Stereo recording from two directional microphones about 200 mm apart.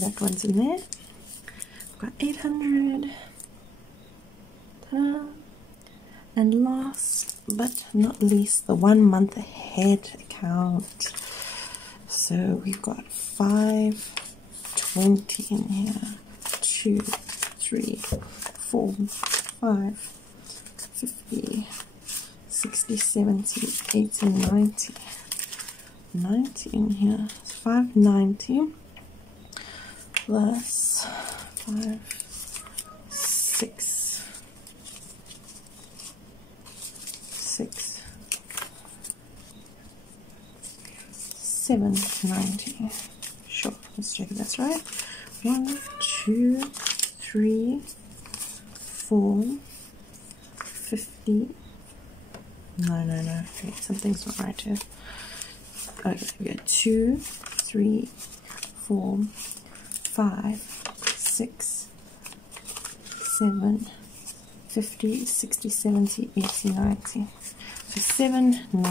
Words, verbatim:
That one's in there. I've got eight hundred. Ta-da. And last but not least, the one month ahead account. So we've got five twenty in here. Two, three, four, five, fifty, sixty, seventy, eighty, ninety. ninety in here. It's five ninety plus five, six, six, seven ninety. Sure, let's check if that's right. One, two, three, four, fifty. No, no, no. Okay, something's not right here. Okay, we got two, three, four, five, six, seven, fifty, sixty, seventy, eighty, ninety. So seven, nine.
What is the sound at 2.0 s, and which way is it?
Speech, centre (ahead or behind).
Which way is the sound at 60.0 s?
15° left (ahead or behind).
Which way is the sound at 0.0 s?
20° left (ahead or behind).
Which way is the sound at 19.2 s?
15° left (ahead or behind).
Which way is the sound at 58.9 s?
25° left (ahead or behind).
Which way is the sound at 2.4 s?
15° right (ahead or behind).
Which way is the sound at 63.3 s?
20° left (ahead or behind).